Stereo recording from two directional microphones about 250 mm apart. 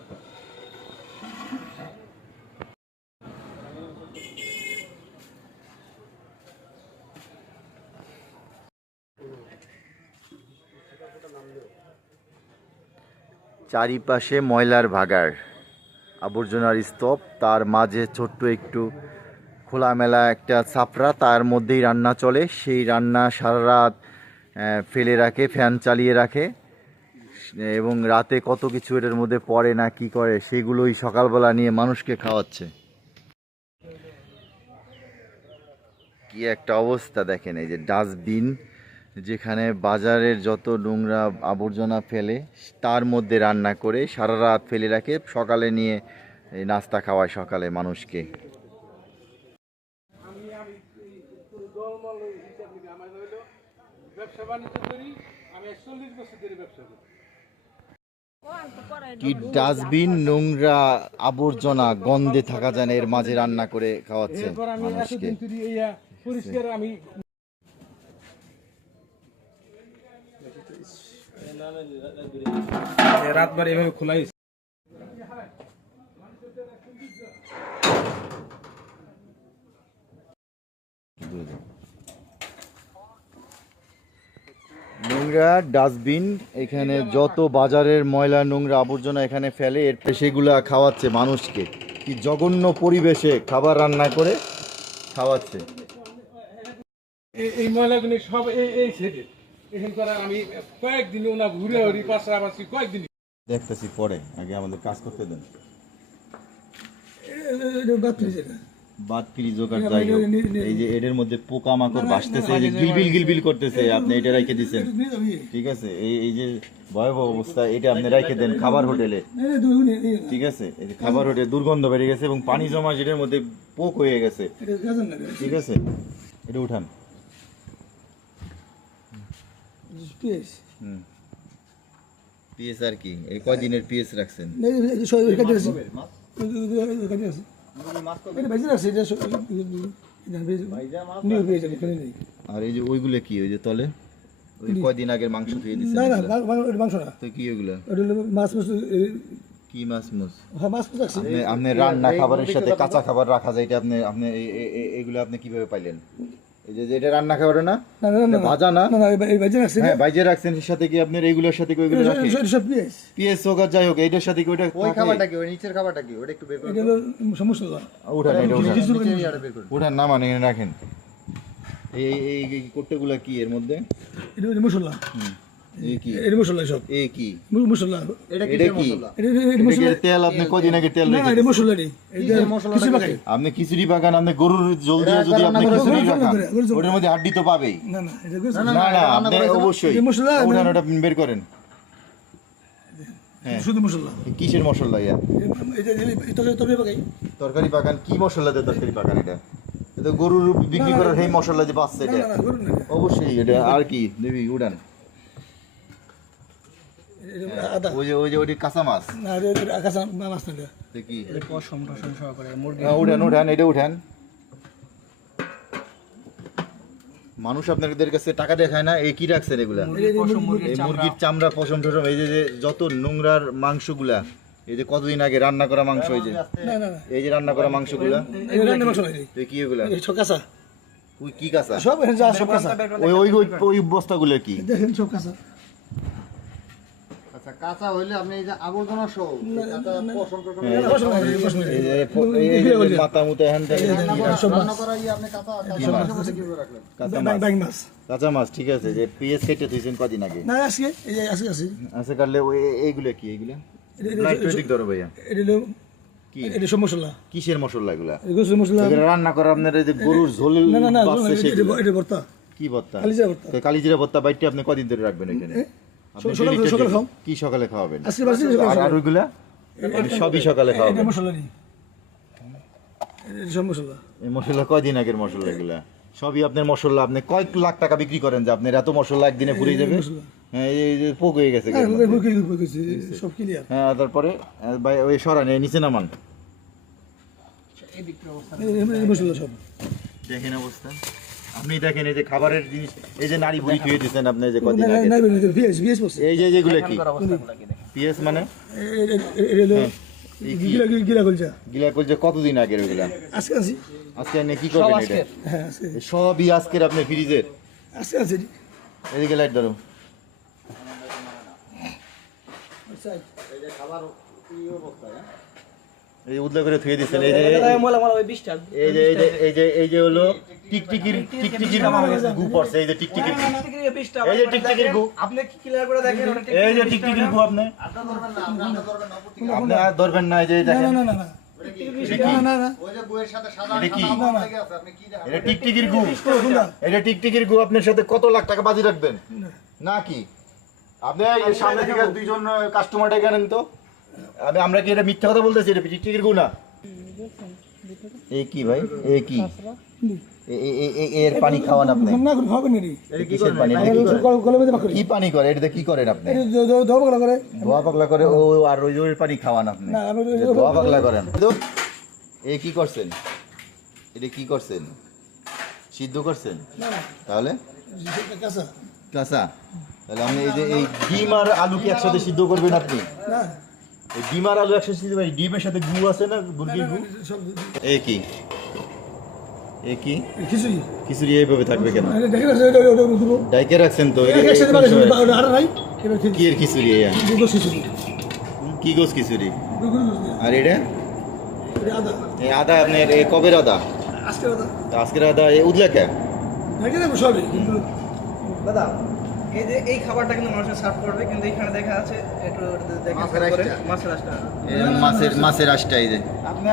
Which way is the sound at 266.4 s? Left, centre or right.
Centre.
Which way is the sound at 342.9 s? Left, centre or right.
Centre.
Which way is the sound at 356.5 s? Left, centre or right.
Centre.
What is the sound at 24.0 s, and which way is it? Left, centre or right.
Speech, centre.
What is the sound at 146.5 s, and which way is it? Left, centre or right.
A man's voice, centre.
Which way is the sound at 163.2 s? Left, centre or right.
Centre.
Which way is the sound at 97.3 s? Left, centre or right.
Right.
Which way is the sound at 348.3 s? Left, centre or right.
Centre.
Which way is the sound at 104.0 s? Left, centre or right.
Left.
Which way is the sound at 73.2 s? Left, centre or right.
Left.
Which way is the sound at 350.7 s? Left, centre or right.
Left.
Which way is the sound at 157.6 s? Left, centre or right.
Centre.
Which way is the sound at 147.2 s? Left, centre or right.
Centre.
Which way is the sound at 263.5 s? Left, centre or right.
Left.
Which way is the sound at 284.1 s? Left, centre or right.
Left.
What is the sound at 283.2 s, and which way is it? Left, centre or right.
Speech, centre.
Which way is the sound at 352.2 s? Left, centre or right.
Centre.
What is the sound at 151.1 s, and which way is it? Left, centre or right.
A man's voice, left.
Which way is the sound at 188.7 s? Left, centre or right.
Left.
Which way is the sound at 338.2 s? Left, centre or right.
Left.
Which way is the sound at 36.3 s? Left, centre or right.
Centre.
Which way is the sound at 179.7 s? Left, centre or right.
Left.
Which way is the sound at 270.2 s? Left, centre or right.
Left.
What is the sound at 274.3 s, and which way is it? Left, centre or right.
A man's voice, centre.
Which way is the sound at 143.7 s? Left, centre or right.
Left.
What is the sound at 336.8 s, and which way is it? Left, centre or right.
Speech, left.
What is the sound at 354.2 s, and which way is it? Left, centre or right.
Speech, centre.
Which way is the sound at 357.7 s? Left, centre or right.
Left.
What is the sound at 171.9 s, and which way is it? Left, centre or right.
Speech, centre.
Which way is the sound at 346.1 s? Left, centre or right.
Left.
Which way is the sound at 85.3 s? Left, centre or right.
Centre.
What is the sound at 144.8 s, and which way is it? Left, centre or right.
Speech, centre.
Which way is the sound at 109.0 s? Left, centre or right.
Centre.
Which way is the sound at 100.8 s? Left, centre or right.
Right.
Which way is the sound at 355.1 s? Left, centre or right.
Left.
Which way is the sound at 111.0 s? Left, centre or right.
Left.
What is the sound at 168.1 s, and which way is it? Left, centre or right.
A man's voice, left.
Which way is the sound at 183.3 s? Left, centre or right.
Left.